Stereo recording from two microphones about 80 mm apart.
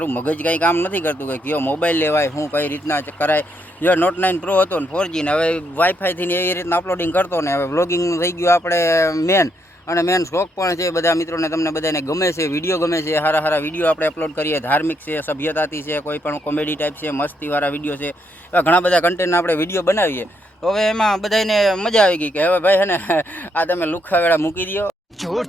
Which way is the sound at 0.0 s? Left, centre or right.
Centre.